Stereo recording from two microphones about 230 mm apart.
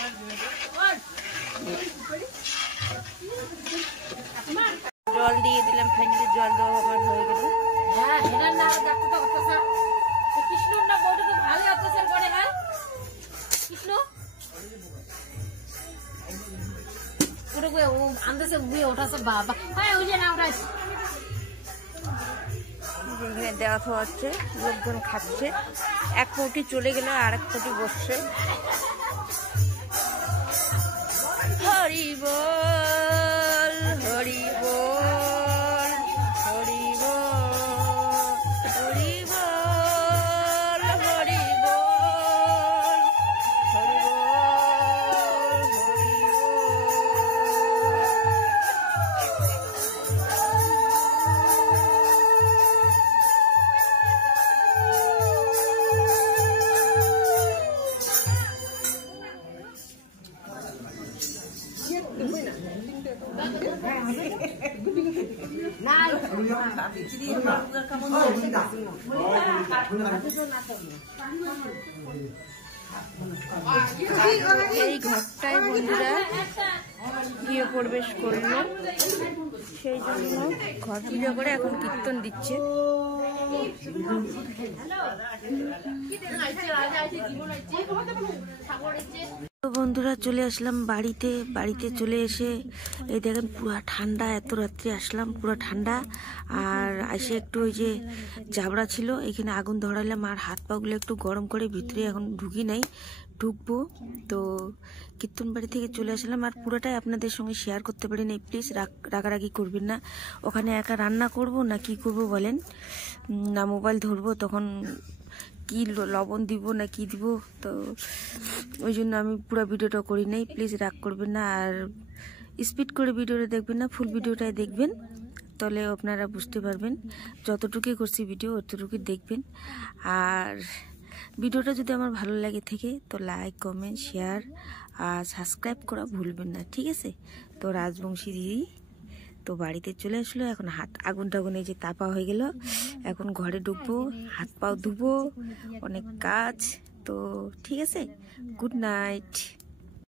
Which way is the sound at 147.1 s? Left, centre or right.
Centre.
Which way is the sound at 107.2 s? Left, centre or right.
Centre.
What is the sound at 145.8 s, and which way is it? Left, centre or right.
Speech, centre.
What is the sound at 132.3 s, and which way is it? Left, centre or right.
Speech, centre.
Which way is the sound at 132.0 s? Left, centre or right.
Right.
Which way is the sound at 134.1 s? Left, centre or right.
Right.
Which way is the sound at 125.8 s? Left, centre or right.
Right.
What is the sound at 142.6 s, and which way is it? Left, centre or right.
Speech, centre.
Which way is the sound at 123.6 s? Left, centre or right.
Right.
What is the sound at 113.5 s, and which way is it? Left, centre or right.
Speech, right.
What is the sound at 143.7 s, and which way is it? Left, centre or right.
Speech, centre.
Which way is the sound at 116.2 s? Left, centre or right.
Right.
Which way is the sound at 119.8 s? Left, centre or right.
Right.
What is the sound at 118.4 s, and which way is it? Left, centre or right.
Speech, centre.